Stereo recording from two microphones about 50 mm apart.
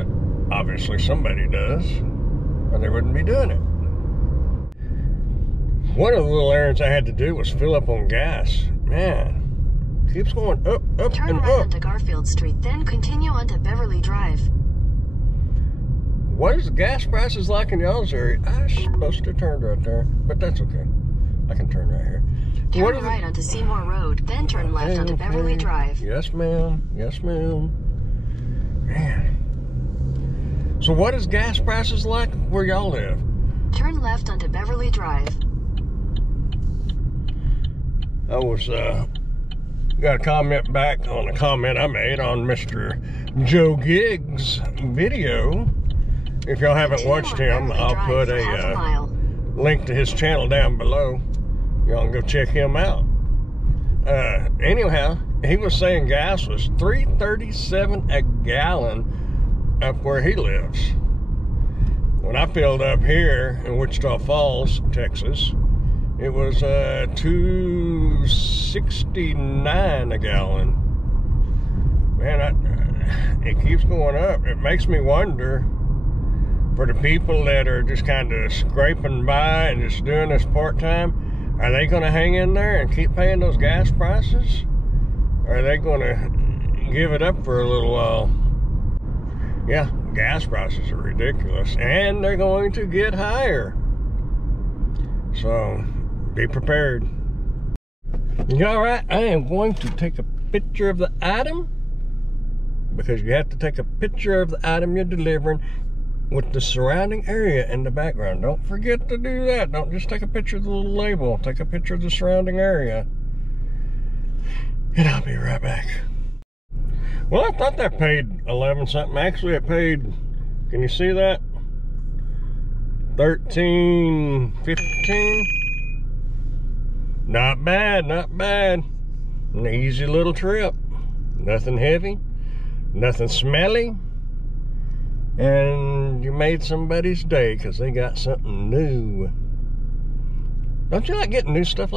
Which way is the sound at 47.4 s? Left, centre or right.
Centre.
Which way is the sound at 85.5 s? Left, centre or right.
Centre.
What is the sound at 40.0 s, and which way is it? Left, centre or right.
Speech, centre.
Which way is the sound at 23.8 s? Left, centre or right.
Centre.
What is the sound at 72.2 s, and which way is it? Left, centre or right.
Speech, centre.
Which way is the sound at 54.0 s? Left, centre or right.
Centre.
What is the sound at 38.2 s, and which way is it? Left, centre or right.
Speech, centre.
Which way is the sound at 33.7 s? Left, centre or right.
Centre.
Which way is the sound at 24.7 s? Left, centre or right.
Centre.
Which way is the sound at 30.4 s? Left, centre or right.
Centre.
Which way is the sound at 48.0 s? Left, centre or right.
Centre.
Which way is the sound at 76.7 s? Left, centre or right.
Centre.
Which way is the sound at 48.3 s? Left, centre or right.
Centre.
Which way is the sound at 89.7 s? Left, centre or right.
Centre.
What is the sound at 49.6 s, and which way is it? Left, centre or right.
A man's voice, centre.